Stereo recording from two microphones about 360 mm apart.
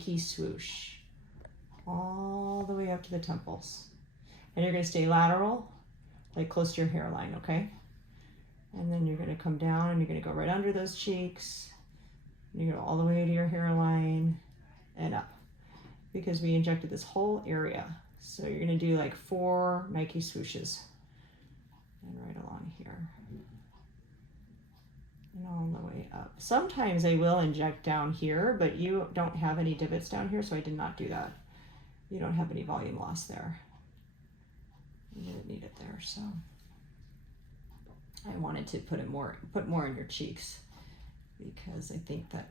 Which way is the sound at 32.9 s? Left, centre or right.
Centre.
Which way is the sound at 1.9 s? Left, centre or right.
Centre.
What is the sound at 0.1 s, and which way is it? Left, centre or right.
Speech, centre.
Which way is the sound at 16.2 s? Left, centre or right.
Centre.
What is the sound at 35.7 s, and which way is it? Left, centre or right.
Speech, centre.